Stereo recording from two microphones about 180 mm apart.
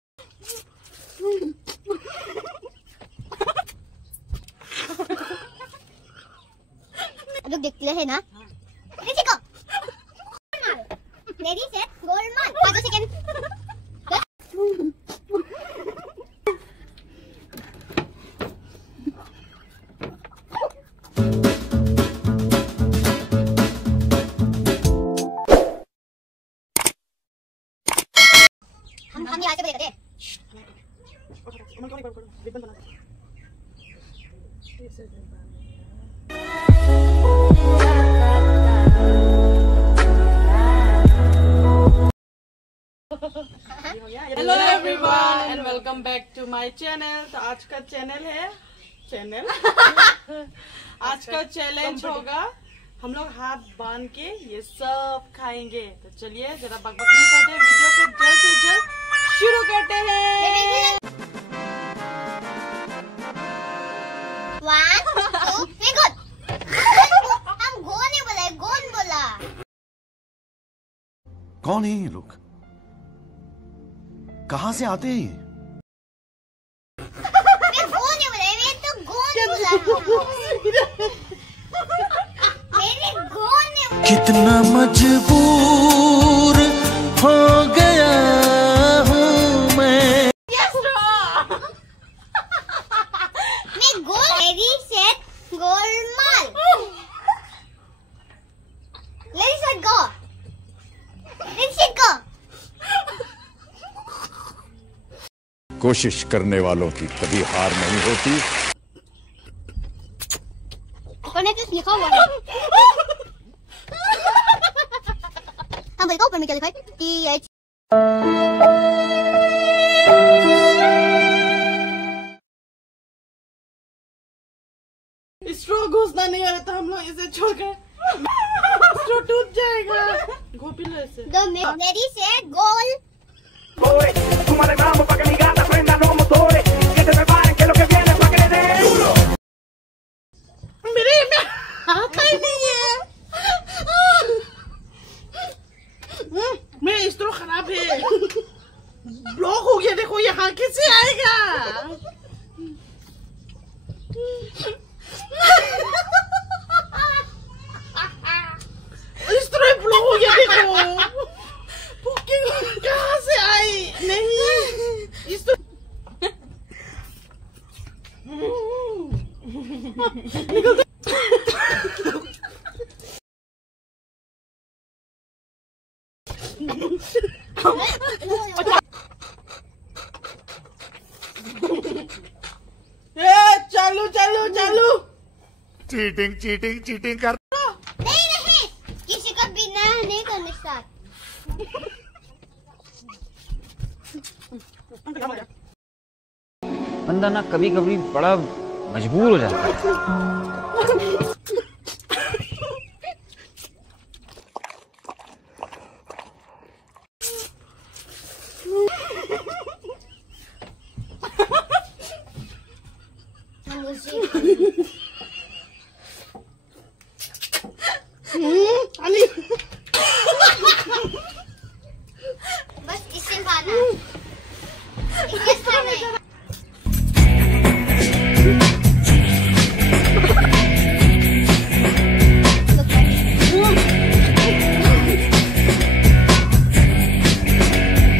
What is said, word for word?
देख है ना देखो रेडी सेट गोलमाल पाँच सेकंड हम हम यहाँ से बोलेगा दे hello everyone and welcome back to my channel. तो आज का चैनल है चैनल आज का चैलेंज होगा हम लोग हाथ बांध के ये सब खाएंगे। तो चलिए जरा बकबक नहीं करते, वीडियो को जल्द से जल्द शुरू करते हैं। One two three go. हम गो नहीं बोला, गोन बोला। कौन है ये लोग, कहाँ से आते हैं? मैं गो नहीं बोला, मैं तो गोन बोला। कितना मजबूर हो गया हूँ मैं। yes, मैं गोल ready set Golmaal ready set go ready set go. कोशिश करने वालों की कभी हार नहीं होती। तो लिखा हुआ है हम देखो ऊपर में क्या लिखा है टी एच। स्ट्रॉ घुसना नहीं आ रहा था, हम लोग इसे छोड़कर स्ट्रॉ टूट जाएगा। घोपी लो इसे। दो मिनट रेडी सेट गोल। तुम्हारे नाम पकड़ी गाता prenda no motore que te preparen que lo que viene pa' que de मेरे में आता ही नहीं है। मेरा स्ट्रॉ खराब है, ब्लॉक हो गया। देखो यहाँ कैसे आएगा। स्ट्रॉ ब्लॉक हो गया। देखो कहाँ से आई नहीं स्ट्रॉ। चालू चालू चालू चीटिंग चीटिंग चीटिंग कर। नहीं नहीं किसी का बिना नहीं करने साथ। बंदा ना कभी कभी बड़ा मजबूर हो जाता है। बस इससे खाना इससे खाना है।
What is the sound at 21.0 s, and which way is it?
Music, centre (ahead or behind).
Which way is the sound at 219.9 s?
30° left (ahead or behind).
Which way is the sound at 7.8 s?
10° right (ahead or behind).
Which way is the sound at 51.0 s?
20° left (ahead or behind).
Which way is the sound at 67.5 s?
5° right (ahead or behind).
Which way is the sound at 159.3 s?
5° left (ahead or behind).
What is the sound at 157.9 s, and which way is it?
Fowl, 25° left (ahead or behind).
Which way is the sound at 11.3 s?
40° right (ahead or behind).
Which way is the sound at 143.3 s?
25° left (ahead or behind).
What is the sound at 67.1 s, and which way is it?
Giggle, 20° right (ahead or behind).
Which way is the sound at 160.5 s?
15° right (ahead or behind).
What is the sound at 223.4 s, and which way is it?
Children playing, 5° right (ahead or behind).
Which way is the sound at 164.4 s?
20° left (ahead or behind).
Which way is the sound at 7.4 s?
30° right (ahead or behind).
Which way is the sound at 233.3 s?
Centre (ahead or behind).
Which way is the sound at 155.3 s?
25° left (ahead or behind).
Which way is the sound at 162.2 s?
25° left (ahead or behind).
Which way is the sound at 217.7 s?
25° left (ahead or behind).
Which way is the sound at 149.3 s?
Centre (ahead or behind).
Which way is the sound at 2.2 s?
10° right (ahead or behind).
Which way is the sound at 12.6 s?
10° right (ahead or behind).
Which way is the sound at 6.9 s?
25° left (ahead or behind).